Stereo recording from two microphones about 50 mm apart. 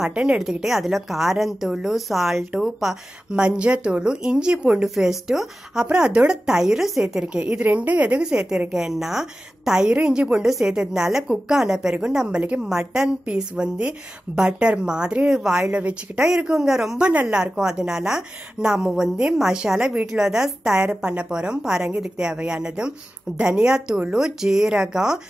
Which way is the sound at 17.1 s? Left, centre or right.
Right.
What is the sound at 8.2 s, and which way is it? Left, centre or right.
Speech, centre.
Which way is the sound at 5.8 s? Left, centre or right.
Centre.